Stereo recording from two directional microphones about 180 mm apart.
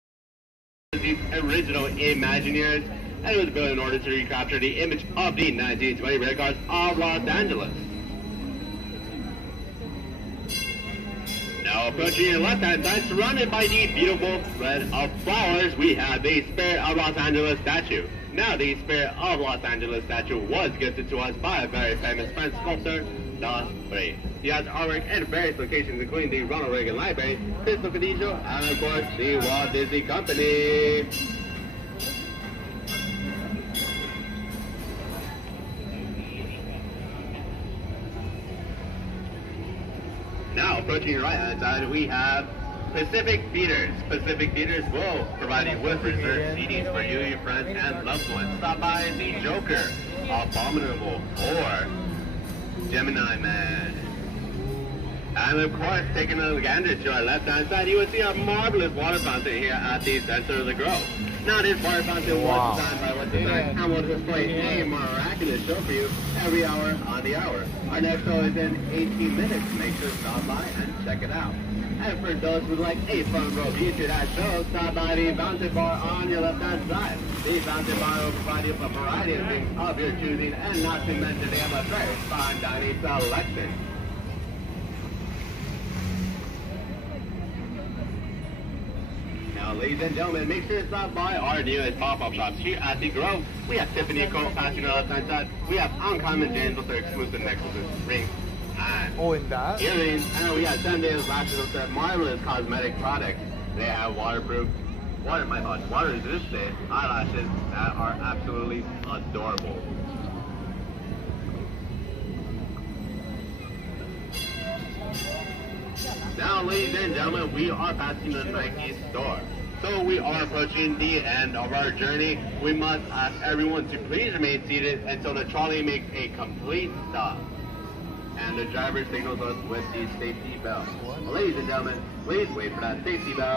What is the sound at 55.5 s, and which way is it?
Speech, 5° right (ahead or behind).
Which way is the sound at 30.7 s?
20° left (ahead or behind).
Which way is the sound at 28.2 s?
20° left (ahead or behind).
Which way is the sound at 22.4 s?
5° right (ahead or behind).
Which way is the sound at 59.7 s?
Centre (ahead or behind).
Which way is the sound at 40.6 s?
15° right (ahead or behind).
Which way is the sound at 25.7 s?
25° left (ahead or behind).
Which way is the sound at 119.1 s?
15° right (ahead or behind).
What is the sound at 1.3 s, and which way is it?
Speech, 5° right (ahead or behind).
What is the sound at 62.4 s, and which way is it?
Speech, 5° right (ahead or behind).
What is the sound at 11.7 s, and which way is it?
Speech, 5° right (ahead or behind).